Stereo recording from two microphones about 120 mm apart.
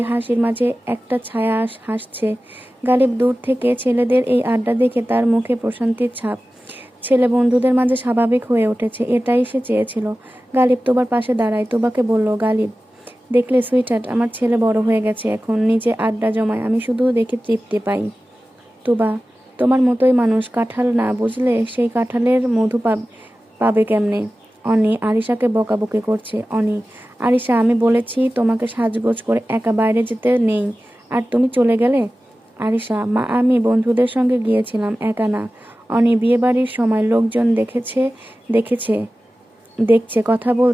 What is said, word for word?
হাসির মাঝে একটা ছায়া হাসছে। গালিব দূর থেকে ছেলেদের এই আড্ডা দেখে তার মুখে প্রশান্তির ছাপ। ছেলে বন্ধুদের মাঝে স্বাভাবিক হয়ে উঠেছে, এটাই সে চেয়েছিল। গালিব তোবার পাশে দাঁড়ায়। তোবাকে বলল, গালিব দেখলে সুইটহার্ট, আমার ছেলে বড় হয়ে গেছে, এখন নিজে আড্ডা জমায়, আমি শুধু দেখে তৃপ্তি পাই। তোবা তোমার মতোই মানুষ, কাঁঠাল না বুঝলে সেই কাঁঠালের মধু পাবে কেমনে? অনি আরিশাকে বকাবকি করছে। অনি আরিশা, আমি বলেছি তোমাকে সাজগোজ করে একা বাইরে যেতে নেই, আর তুমি চলে গেলে। আরিশা, মা আমি বন্ধুদের সঙ্গে গিয়েছিলাম, একা না। অনি বিয়ে বাড়ির সময় লোকজন দেখেছে দেখেছে দেখছে কথা বল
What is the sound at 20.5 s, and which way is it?
A woman's voice, 15° right (ahead or behind).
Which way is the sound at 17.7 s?
15° right (ahead or behind).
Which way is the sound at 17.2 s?
40° left (ahead or behind).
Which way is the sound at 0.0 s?
15° right (ahead or behind).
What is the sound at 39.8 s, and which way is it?
A woman's voice, 15° right (ahead or behind).